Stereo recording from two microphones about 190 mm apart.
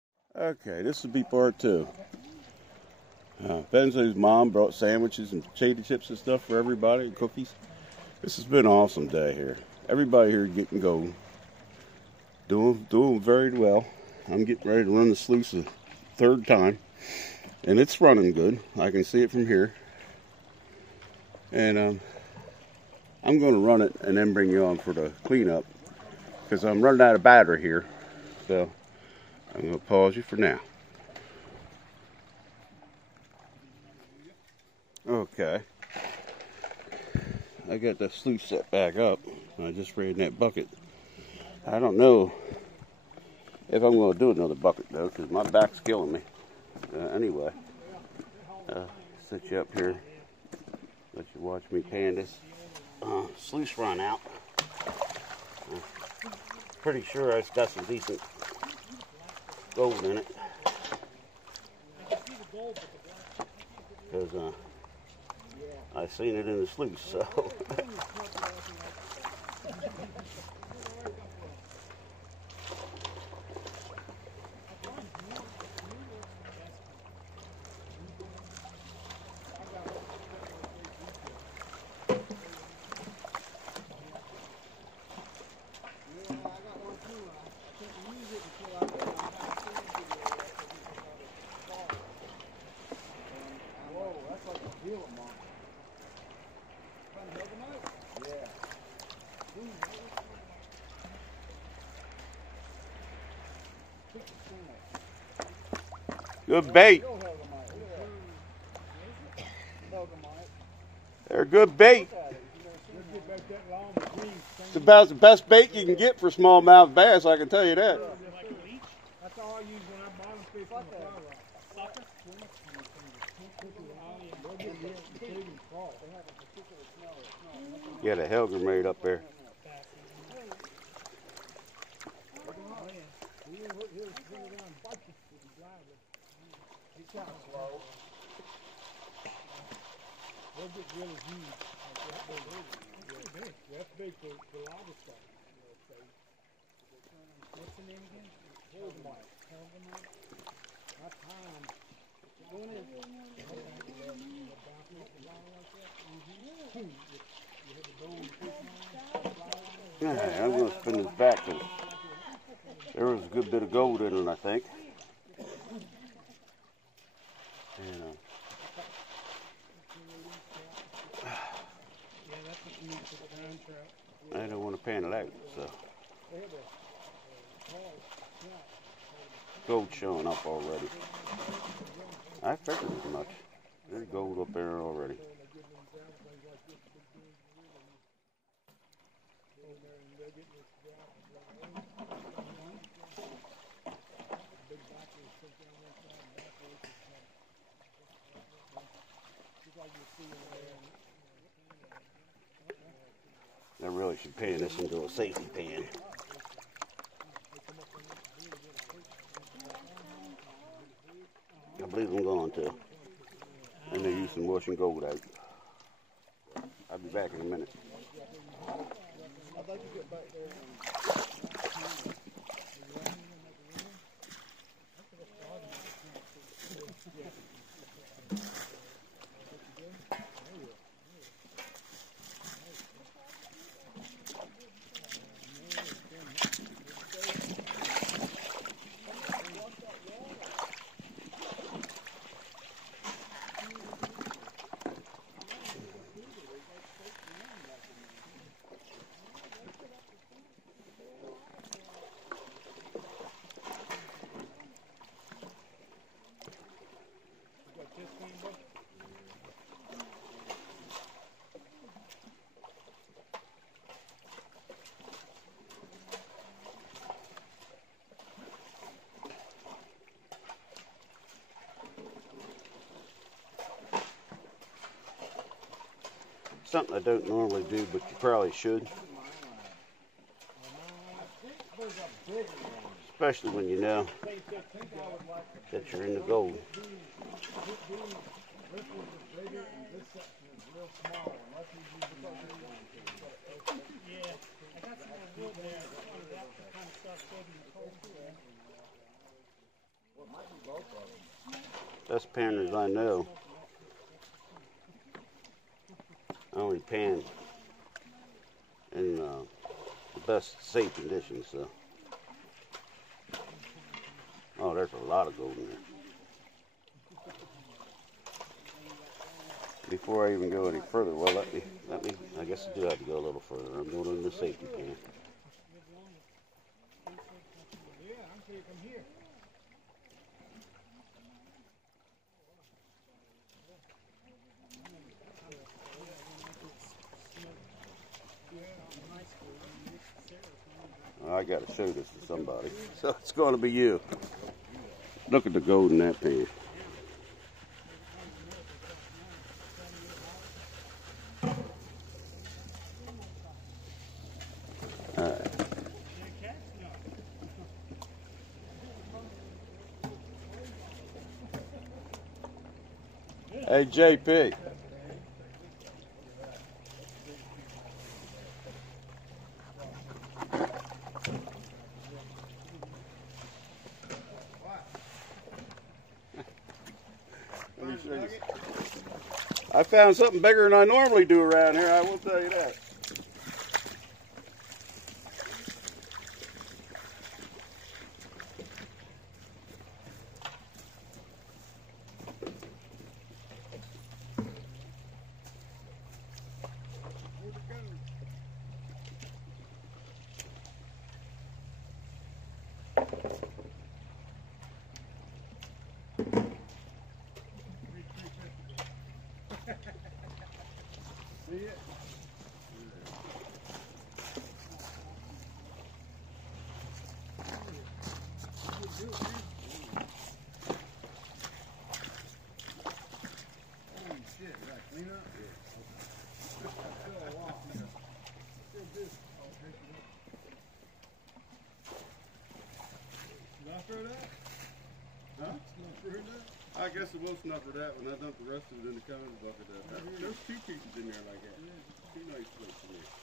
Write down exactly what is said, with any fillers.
Okay, this will be part two. Uh, Benzo's mom brought sandwiches and potato chips and stuff for everybody, and cookies. This has been an awesome day here. Everybody here getting going. Doing, doing very well. I'm getting ready to run the sluice a third time. And it's running good. I can see it from here. And um, I'm going to run it and then bring you on for the cleanup. Because I'm running out of battery here. So I'm going to pause you for now. Okay. I got the sluice set back up. I just ran that bucket. I don't know if I'm going to do another bucket though, because my back's killing me. Uh, anyway, uh, set you up here. Let you watch me pan this uh, sluice run out. Uh, pretty sure it's got some decent gold in it. Because uh, I seen it in the sluice, so. Good bait. They're good bait. It's about the best bait you can get for smallmouth bass, I can tell you that. That's all I use when I bottom fish on the fly rod. Yeah, the Helger made up there. That's big for the lava stuff. What's the name again? Helgemite. Helgemite. My time. Going in. Yeah, I'm going to spin this back because there was a good bit of gold in it, I think. And, uh, I don't want to pan it out, so gold showing up already. I figured as much. There's gold up there already. I really should pan this into a safety pan. I believe I'm going to. And they use some washing gold out. I'll be back in a minute. Something I don't normally do, but you probably should. Especially when you know that you're in the gold. Best panners I know. I only pan in uh, the best safe conditions, so. Oh, there's a lot of gold in there. Before I even go any further, well, let me, let me, I guess I do have to go a little further. I'm going in the safety pan. I got to show this to somebody, so it's going to be you. Look at the gold in that pan. All right. Hey, J P. I found something bigger than I normally do around here, I will tell you that. See it? Holy shit, right, clean up? Yeah. Still off, man. Still do. I'll pick it up. Did I throw that? Huh? Did I throw that? I guess it was enough for that when I dumped the rest of it in the common bucket. That, that, there's two pieces in there like that. Two nice plates in there.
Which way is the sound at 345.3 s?
35° left (ahead or behind).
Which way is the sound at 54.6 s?
20° right (ahead or behind).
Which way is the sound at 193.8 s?
35° right (ahead or behind).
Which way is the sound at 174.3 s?
5° left (ahead or behind).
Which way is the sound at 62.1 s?
30° right (ahead or behind).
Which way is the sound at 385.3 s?
90° right.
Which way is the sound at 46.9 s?
15° left (ahead or behind).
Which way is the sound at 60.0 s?
10° right (ahead or behind).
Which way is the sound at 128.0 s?
5° left (ahead or behind).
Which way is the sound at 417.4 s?
20° right (ahead or behind).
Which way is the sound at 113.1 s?
35° right (ahead or behind).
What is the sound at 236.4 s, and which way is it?
Splash, 85° right.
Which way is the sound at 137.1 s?
25° right (ahead or behind).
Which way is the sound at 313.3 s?
30° right (ahead or behind).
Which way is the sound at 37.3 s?
60° left (ahead or behind).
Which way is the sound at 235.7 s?
90° right.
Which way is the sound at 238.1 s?
35° right (ahead or behind).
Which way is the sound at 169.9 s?
35° right (ahead or behind).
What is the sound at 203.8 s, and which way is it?
Speech, 15° left (ahead or behind).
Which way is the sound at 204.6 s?
30° right (ahead or behind).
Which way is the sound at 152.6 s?
30° right (ahead or behind).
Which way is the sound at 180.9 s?
35° right (ahead or behind).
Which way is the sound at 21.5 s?
55° right (ahead or behind).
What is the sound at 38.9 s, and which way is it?
Speech, 45° right (ahead or behind).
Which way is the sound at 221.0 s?
25° right (ahead or behind).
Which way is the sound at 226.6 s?
90° right.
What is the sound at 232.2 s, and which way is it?
Splash, 90° right.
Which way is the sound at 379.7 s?
60° right (ahead or behind).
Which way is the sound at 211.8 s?
Centre (ahead or behind).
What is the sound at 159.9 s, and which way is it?
Speech, 10° left (ahead or behind).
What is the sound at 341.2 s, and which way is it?
Speech, 20° left (ahead or behind).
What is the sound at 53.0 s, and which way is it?
Speech, 5° right (ahead or behind).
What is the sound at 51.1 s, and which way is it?
Speech, 15° left (ahead or behind).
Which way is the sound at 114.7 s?
20° left (ahead or behind).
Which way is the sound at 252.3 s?
25° right (ahead or behind).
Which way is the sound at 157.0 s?
35° right (ahead or behind).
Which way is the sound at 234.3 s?
90° right.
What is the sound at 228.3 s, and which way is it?
Splash, 90° right.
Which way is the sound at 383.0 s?
90° right.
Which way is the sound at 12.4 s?
25° right (ahead or behind).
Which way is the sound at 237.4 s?
50° right (ahead or behind).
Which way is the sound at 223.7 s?
90° right.